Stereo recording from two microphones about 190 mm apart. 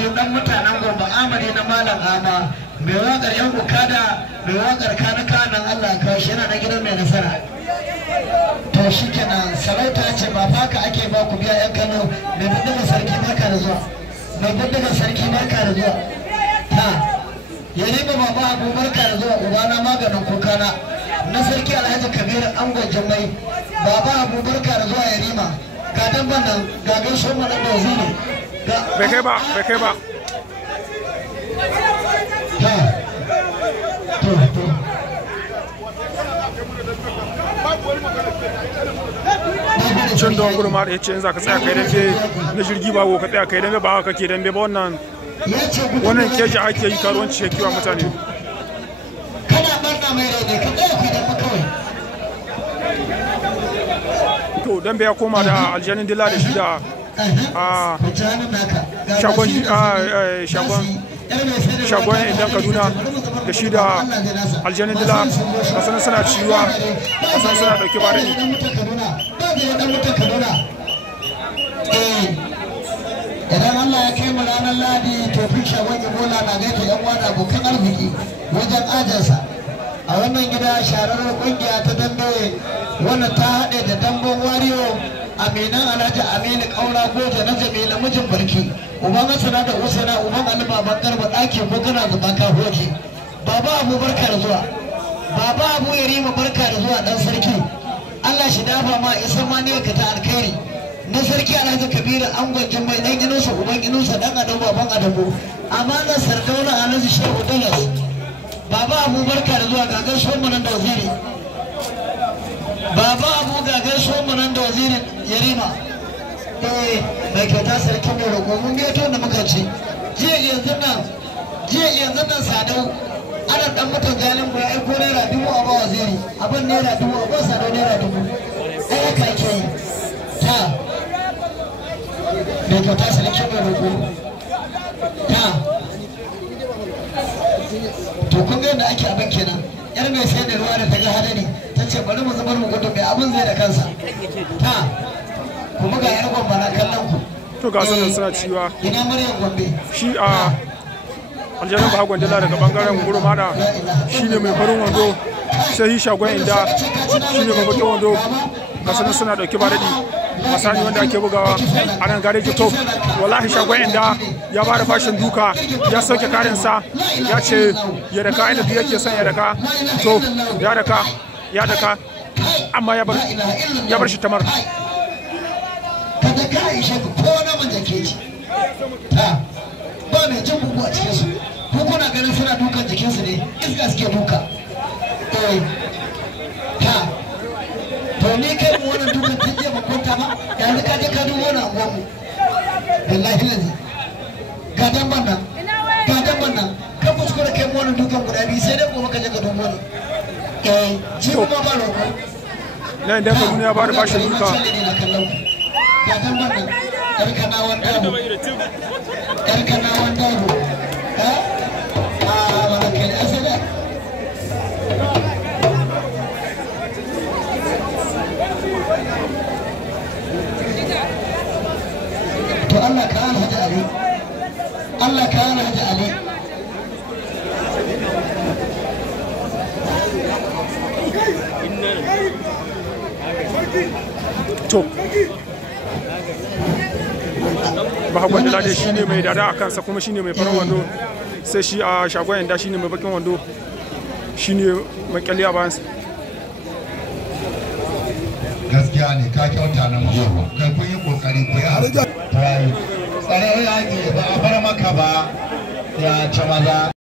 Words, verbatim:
dan mutanen Gombe Amadi na Malam Ama mai wakar yan Okada mai wakar kanuka nan Allah ka shi yana na gidan mai nasara to shikenan sarauta ce ba faka ake ba ku biya yan Kano mai bindiga sarki barka da zuwa mai bindiga sarki barka da zuwa ta Yarima baba Abu barka da zuwa ubana maganin kokana na sarki Alhaji Kabiru Angon Jummai baba Abu barka da zuwa Yarima ga dan bannan ga gaisho mana da waziri ga bai kai ba bai kai ba ha to to cin da wani ma da yace in za ka tsaya kai dambe na jirgi ba ko ka tsaya kai dambe ba haka kake dambe ba wannan wannan keji ake yi karuwanci yake wa mutane kana barna mai rai ka tsaya kai dambe kawai to dambe ya koma da aljanin dila da shi da a shagon shagon shagon idan Kaduna da shi da aljanin dila kasan suna ciwa kasan suna dauke ba da idan Allah ya kai mu ranar Ladi to fi shagon Ebola na gaita yan wani abokan arziki wajen ajinsa a wannan gida shahararren kungiya ta dambe wanda ta haɗe da damben wariyo aminan Alhaji Aminu Kaura Goje na Jamila mijin barki uban Hassana da Usaina uban Ali baban Garba ɗakin gogana zuba ka hoki baba Abu barka da zuwa baba Abu Yarima barka da zuwa dan sarki Allah shi dafa ma isa maniya ka ta alkhairi na sarki Alhaji Kabiru Angon Jummai dan ginusa uban ginusa dan Ado baban Adamu amana Sardauna Alhaji Shehu Dalas baba Abu barka da zuwa gagar shomanan da waziri baba Abu gagar shomanan da waziri Yarima eh mai kyauta sarki mai roƙo mun ga to da muka ci jiya yanzu nan jiya yanzu nan Sadau ana dan mutan jalin ba ai ko naira dubu a ba waziri abin naira dubu a ba Sadau naira dubu ai haka ke ta mai kyauta sarki mai roƙo ta to kun ga yadda ake abin kenan yar mai sai da ruwa da ta ga hadari ta ce bari mu zubar mu gudu mai abin zai da kansa ta kuma ga yar Gombe na kallon ku to ga sanin suna ciwa ina Maryam Gombe shi a aljanin ba gwandala daga bangaren gurmada shine mai farin wando sai shagon inda shine mai bakin wando ga sanin suna dauki ba dadi masani wanda ake bugawa a nan gareji to wallahi shagon inda ya bada fashin duka ya sauke karinsa ya ce ya daka inda duk yake son ya daka to ya daka ya daka amma ya bar ya bar shi tamar kada ka ishe ko na manja keji ta ba mai jin bugu a cikin su ko kuna ganin suna dukan jikin su ne iska suke duka eh ta to ni kai mu wannan dukan tije ba kwanta ba yanzu ka je ka dubo na angonmu wallahi lazi ga dan bannan ga dan bannan ka kuskure kai mu wannan dukan guda biyu sai dai gobe ka je ka dubo ne eh ji kuma ba loko nan da duniya ba da bashi duka ga dan bannan karkana wanda karkana wanda ha ah wala kai asala to Allah ka Alhaji Ali Allah ka Alhaji Ali to Bahagwan Dalade shine mai dada a kansa kuma shine mai farin wando sai shi a shagon yanda shine mai bakin wando shine mai kyalli a bayansa gaskiya ne ka kyauta na mu kai kun yi kokari ku ya tsare yaƙi ba a bar maka ba ya ci maza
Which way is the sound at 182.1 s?
65° left (ahead or behind).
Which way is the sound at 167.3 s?
10° left (ahead or behind).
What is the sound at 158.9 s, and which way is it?
A man's voice, 30° left (ahead or behind).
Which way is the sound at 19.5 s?
70° left (ahead or behind).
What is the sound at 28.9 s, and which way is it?
A man's voice, 10° left (ahead or behind).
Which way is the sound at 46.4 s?
10° left (ahead or behind).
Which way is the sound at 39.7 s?
20° left (ahead or behind).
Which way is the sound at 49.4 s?
55° left (ahead or behind).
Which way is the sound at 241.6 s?
5° left (ahead or behind).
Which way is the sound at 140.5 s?
65° left (ahead or behind).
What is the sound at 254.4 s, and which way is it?
Speech, 50° left (ahead or behind).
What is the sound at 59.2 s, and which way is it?
A man's voice, 15° left (ahead or behind).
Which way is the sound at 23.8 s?
70° left (ahead or behind).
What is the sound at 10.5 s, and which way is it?
A man's voice, 65° left (ahead or behind).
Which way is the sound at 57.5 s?
20° left (ahead or behind).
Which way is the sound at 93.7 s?
15° left (ahead or behind).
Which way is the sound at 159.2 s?
5° left (ahead or behind).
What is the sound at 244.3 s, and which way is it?
A man's voice, 5° left (ahead or behind).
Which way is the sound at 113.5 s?
10° left (ahead or behind).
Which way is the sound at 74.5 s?
30° left (ahead or behind).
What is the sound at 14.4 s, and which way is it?
Speech, 65° left (ahead or behind).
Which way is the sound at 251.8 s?
20° left (ahead or behind).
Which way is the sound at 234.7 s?
10° left (ahead or behind).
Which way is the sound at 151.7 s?
10° left (ahead or behind).